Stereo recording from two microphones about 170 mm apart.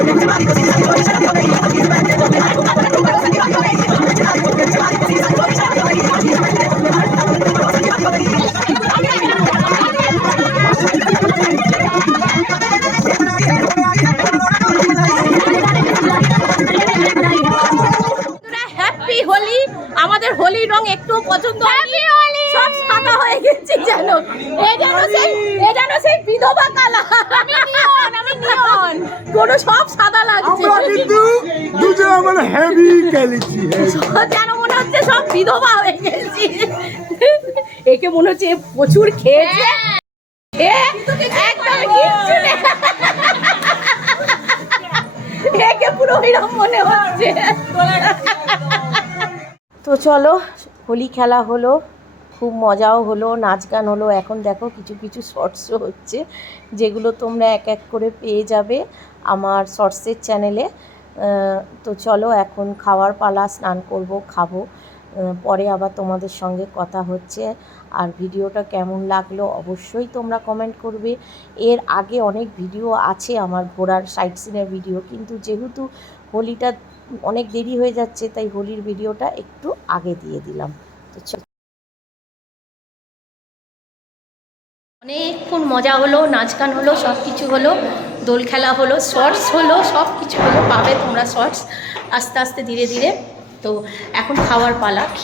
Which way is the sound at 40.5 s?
5° left (ahead or behind).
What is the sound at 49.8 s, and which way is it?
Speech, 15° left (ahead or behind).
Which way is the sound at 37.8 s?
15° left (ahead or behind).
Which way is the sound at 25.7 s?
10° left (ahead or behind).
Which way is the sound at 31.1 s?
5° left (ahead or behind).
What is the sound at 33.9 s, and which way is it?
A woman's voice, 15° left (ahead or behind).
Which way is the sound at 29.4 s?
15° left (ahead or behind).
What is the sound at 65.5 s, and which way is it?
Speech, 20° left (ahead or behind).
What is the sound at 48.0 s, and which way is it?
Snicker, 10° left (ahead or behind).